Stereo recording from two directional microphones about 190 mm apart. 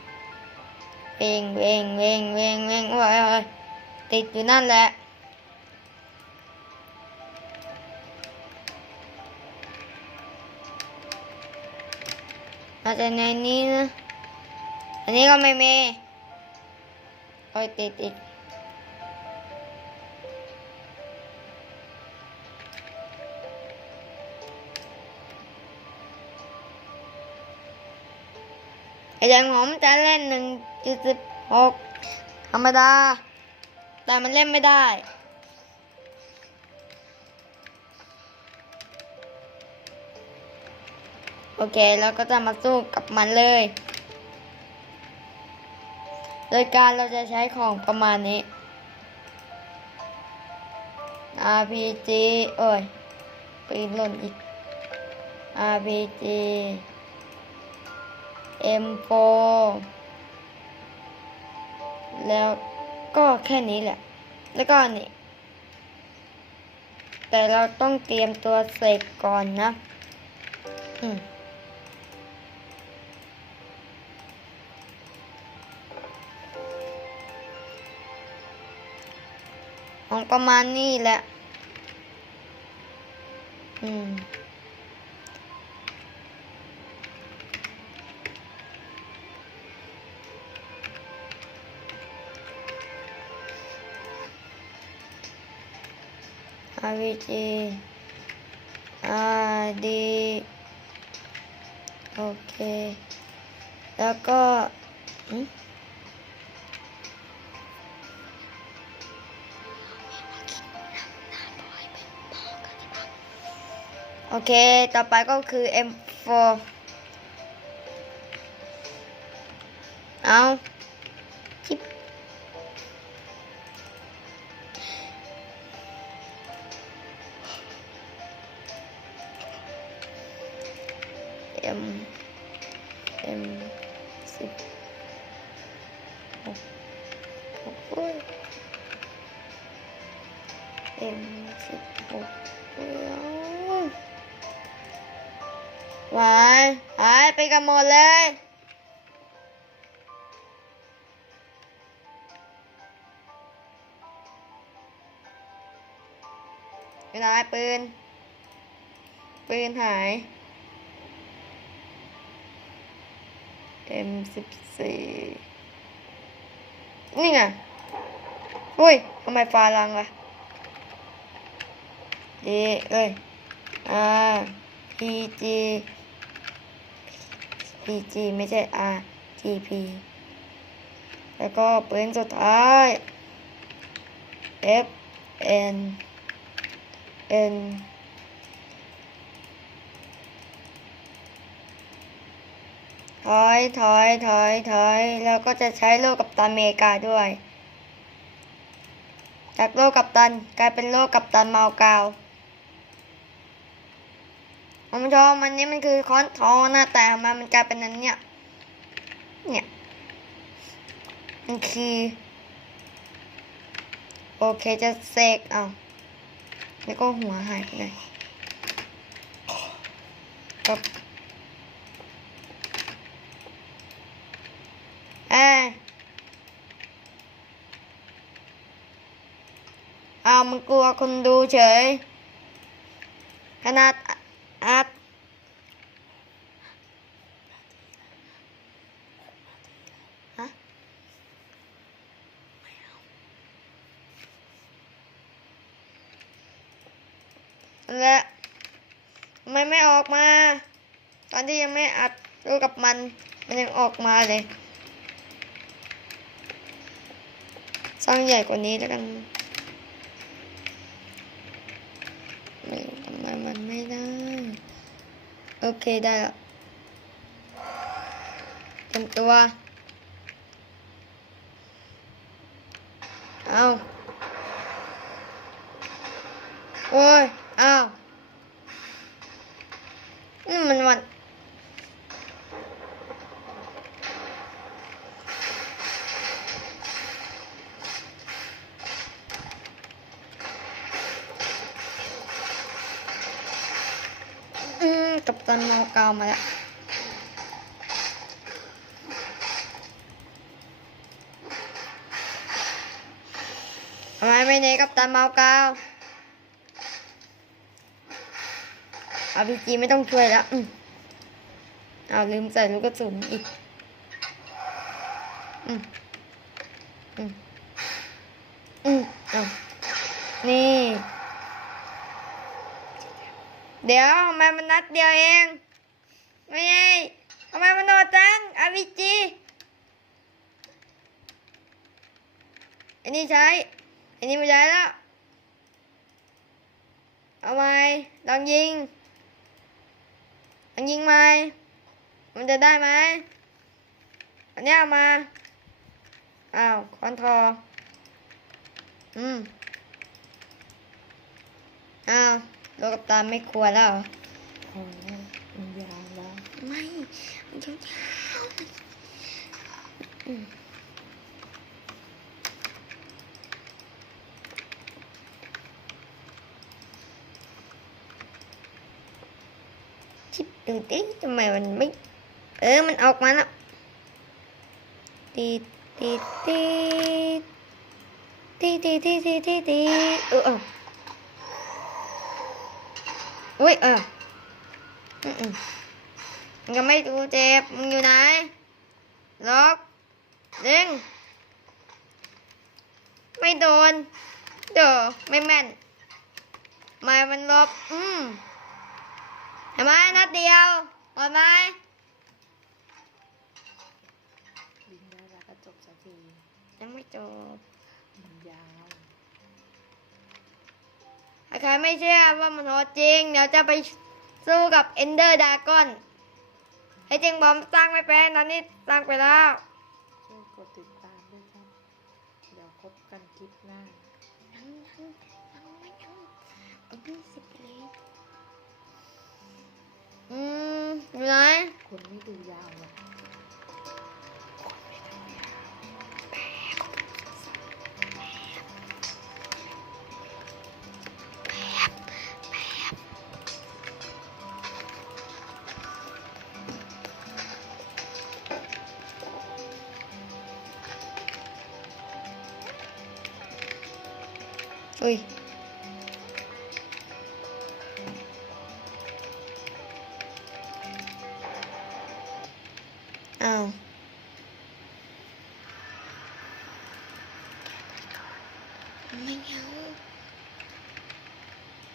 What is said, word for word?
เว่งเว่งเว่งเว่งเว่งโอ้ยโอ้ยติดอยู่นั่นแหละมาจากในนี้นะอันนี้ก็ไม่มีโอ้ยติดอีกไอแดงหอมจะเล่นหนึ่งจุดสิบหกธรรมดาแต่มันเล่นไม่ได้โอเคเราก็จะมาสู้กับมันเลยโดยการเราจะใช้ของประมาณนี้ อาร์ พี จี เอ้ยปืนหล่นอีก อาร์ พี จี เอ็ม โฟร์ แล้วก็แค่นี้แหละแล้วก็นี่แต่เราต้องเตรียมตัวเสกก่อนนะอืมของประมาณนี้แหละอืมอาร์ พี จี อาร์ ดี โอเคแล้วก็โอเคต่อไปก็คือ เอ็ม โฟร์ เอาชิปเอ็ม เอ็ม สิบหกโอ้ยเอ็ม สิบหกหายหายไปกันหมดเลยไปไหนปืนปืนหาย เอ็ม สิบสี่ นี่ไงอุ้ยทำไมฟ้าลังล่ะดีเอ้ยอ่า พี จี พี จี ไม่ใช่ อาร์ จี พี แล้วก็ปืนสุดท้าย เอฟ เอ็น เอ็น ถอยถอยถอยถอยแล้วก็จะใช้โล่กัปตันอเมริกาด้วยจากโล่กัปตันกลายเป็นโล่กัปตันเมากาวท่านผู้ชมอันนี้มันคือค้อนทองนะแต่ทำไมมันกลายเป็นนั้นเนี่ยเนี่ยมันคือโอเคจะเสกเอาแล้วก็หัวหายไปเลยกับเออเอามันกลัวคนดูเฉยขนาดอัด และทำไมไม่ออกมาตอนที่ยังไม่อัดดูกับมันมันยังออกมาเลยสร้างใหญ่กว่านี้แล้วกันไม่ทำไมมันไม่ได้โอเคได้แล้วเต็มตัวเอาโอ้ยอ้าวนี่มันวันอืมกับตันมอกาวมาแล้วทำไมไม่เนกับตันมอกาวอาร์พีจีไม่ต้องช่วยแล้วอืมอ้าวลืมใส่ลูกกระสุนอีกอืมอืมอืมอ้าวนี่เดี๋ยวทำไมมันนัดเดียวเองไม่ไงทำไมมันโดดจังอาร์พีจีอันนี้ใช้อันนี้ไม่ใช้แล้วเอาไหมลองยิงลองยิงไหมมันจะได้ไหมอันนี้เอามาอ้าวคอนโทรลอืมอ้าวโลกับตาไม่ควรแล้วโอ้มันยาวแล้วไม่มันยาวๆอืมคิดดูดิทำไมมันไม่เออมันออกมาแล้วตีตีตีตีตีตีตีตีตีเออโอ้ยเอออืมอืมมึงยังไม่ดูเจ็บมึงอยู่ไหนล็อกดึงไม่โดนเด้อไม่แม่นไม่มันลบอืมเห็นไหมนัดเดียวหมดไหมบินได้แล้วก็จบสักทียังไม่จบมันยาวใครไม่เชื่อว่ามันโหดจริงเดี๋ยวจะไปสู้กับเอนเดอร์ดากอนให้จริงบอมสร้างไม่เป็นตอนนี้สร้างไปแล้วช่วยกดติดตามด้วยครับเดี๋ยวพบกันคลิปหน้ายังยังยังไม่ยังเอายี่สิบเลยอืมอยู่ไหนคนไม่ดูยาวหรอกคนไม่ดูยาวแปะอุ้ยอ้าวไม่เอา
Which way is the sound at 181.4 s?
35° right (ahead or behind).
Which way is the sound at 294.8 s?
55° right (ahead or behind).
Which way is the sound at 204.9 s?
45° right (ahead or behind).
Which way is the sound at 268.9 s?
50° right (ahead or behind).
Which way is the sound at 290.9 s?
15° right (ahead or behind).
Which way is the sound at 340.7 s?
45° right (ahead or behind).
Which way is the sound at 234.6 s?
30° right (ahead or behind).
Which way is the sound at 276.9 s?
45° right (ahead or behind).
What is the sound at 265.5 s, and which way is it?
Speech, 45° right (ahead or behind).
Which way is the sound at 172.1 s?
35° right (ahead or behind).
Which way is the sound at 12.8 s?
25° right (ahead or behind).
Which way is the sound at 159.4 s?
40° right (ahead or behind).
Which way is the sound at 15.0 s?
25° right (ahead or behind).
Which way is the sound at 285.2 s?
15° right (ahead or behind).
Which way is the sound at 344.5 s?
45° right (ahead or behind).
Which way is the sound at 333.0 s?
40° right (ahead or behind).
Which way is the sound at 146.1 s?
35° right (ahead or behind).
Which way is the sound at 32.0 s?
20° right (ahead or behind).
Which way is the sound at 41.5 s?
25° right (ahead or behind).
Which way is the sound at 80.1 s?
25° right (ahead or behind).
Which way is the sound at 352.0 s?
45° right (ahead or behind).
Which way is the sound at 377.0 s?
45° right (ahead or behind).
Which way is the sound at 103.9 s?
25° right (ahead or behind).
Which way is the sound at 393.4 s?
35° right (ahead or behind).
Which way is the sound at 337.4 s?
40° right (ahead or behind).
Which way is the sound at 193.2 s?
40° right (ahead or behind).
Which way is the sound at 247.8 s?
40° right (ahead or behind).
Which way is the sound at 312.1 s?
40° right (ahead or behind).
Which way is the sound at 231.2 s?
35° right (ahead or behind).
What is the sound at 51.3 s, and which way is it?
Music, 25° right (ahead or behind).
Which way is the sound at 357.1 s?
40° right (ahead or behind).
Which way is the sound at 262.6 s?
45° right (ahead or behind).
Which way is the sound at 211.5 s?
40° right (ahead or behind).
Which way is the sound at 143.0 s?
25° right (ahead or behind).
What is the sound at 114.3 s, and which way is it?
A woman's voice, 20° right (ahead or behind).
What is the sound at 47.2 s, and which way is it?
Music, 25° right (ahead or behind).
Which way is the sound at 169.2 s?
40° right (ahead or behind).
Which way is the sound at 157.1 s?
40° right (ahead or behind).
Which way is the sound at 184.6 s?
35° right (ahead or behind).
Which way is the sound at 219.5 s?
35° right (ahead or behind).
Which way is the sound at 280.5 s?
45° right (ahead or behind).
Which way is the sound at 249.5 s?
45° right (ahead or behind).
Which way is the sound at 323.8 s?
40° right (ahead or behind).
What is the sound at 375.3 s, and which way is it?
Typing, 40° right (ahead or behind).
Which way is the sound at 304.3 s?
50° right (ahead or behind).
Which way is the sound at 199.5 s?
40° right (ahead or behind).